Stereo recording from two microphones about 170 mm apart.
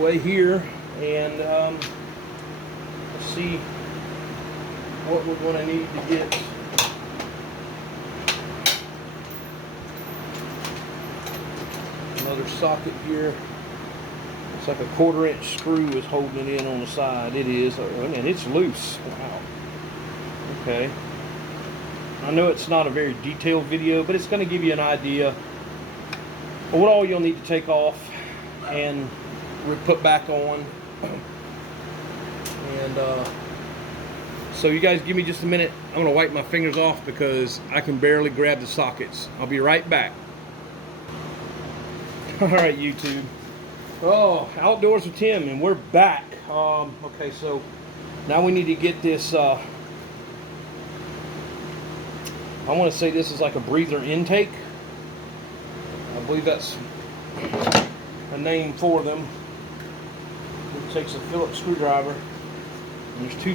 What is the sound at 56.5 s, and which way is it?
Speech, 75° right (ahead or behind).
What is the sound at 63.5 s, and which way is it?
Speech, 50° right (ahead or behind).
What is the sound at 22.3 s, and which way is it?
Speech, 50° right (ahead or behind).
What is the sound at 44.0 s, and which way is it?
Speech, 70° right (ahead or behind).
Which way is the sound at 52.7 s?
50° right (ahead or behind).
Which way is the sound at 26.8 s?
50° right (ahead or behind).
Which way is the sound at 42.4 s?
75° right (ahead or behind).